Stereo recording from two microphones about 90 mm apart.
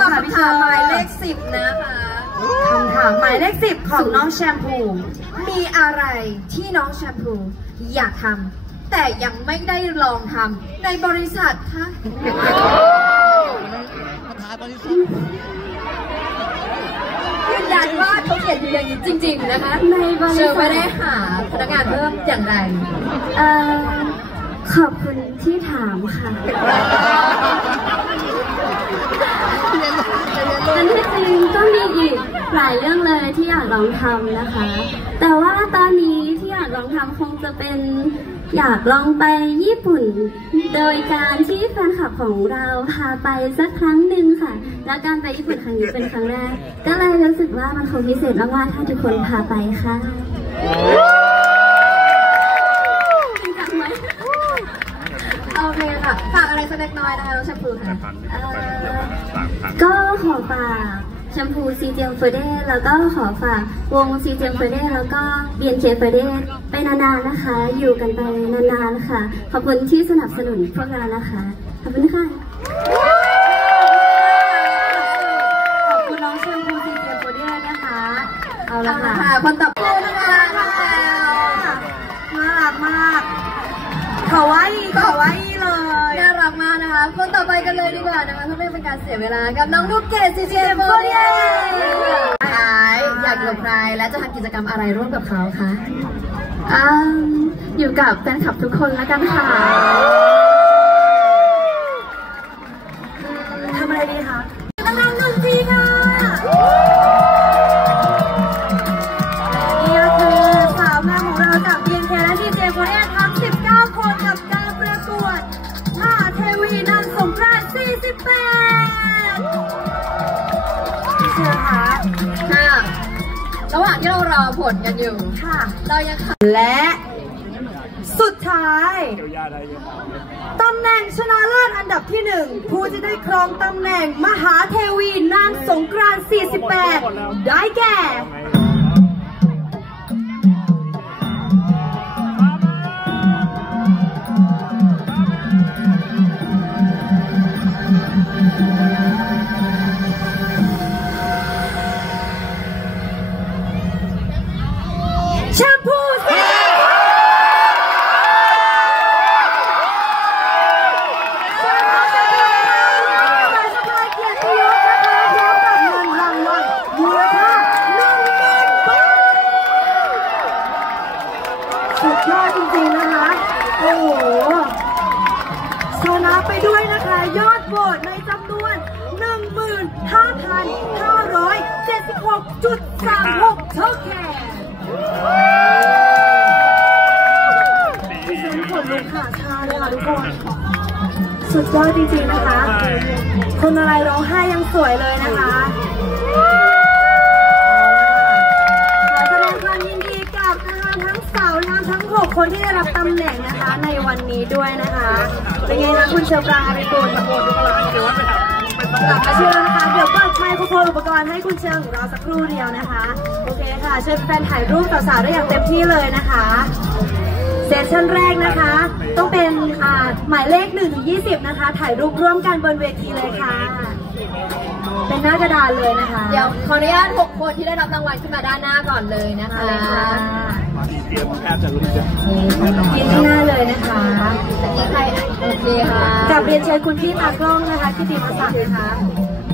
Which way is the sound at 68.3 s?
30° right (ahead or behind).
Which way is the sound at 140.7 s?
35° right (ahead or behind).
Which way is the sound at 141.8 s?
30° left (ahead or behind).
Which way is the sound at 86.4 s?
25° right (ahead or behind).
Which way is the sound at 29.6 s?
Centre (ahead or behind).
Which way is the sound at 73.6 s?
10° right (ahead or behind).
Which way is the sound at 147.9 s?
35° right (ahead or behind).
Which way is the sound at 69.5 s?
20° right (ahead or behind).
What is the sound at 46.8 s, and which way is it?
A woman's voice, 30° right (ahead or behind).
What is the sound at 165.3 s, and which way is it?
Run, 35° left (ahead or behind).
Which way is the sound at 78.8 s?
30° right (ahead or behind).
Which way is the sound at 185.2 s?
Centre (ahead or behind).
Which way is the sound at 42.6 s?
30° right (ahead or behind).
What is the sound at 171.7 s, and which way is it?
Run, 35° left (ahead or behind).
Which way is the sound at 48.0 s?
30° right (ahead or behind).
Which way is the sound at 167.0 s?
25° left (ahead or behind).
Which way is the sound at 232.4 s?
30° right (ahead or behind).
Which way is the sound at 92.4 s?
30° right (ahead or behind).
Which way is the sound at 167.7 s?
20° left (ahead or behind).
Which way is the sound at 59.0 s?
30° right (ahead or behind).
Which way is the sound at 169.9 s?
20° left (ahead or behind).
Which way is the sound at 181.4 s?
25° right (ahead or behind).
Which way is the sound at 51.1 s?
5° right (ahead or behind).